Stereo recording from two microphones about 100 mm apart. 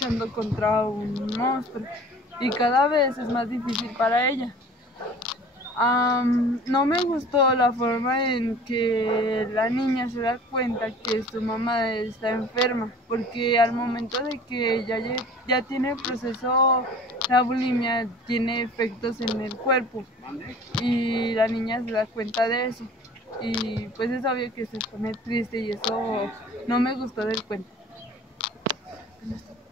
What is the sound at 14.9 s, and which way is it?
Speech, 50° left (ahead or behind).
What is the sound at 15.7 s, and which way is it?
Speech, 35° left (ahead or behind).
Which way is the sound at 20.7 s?
55° left (ahead or behind).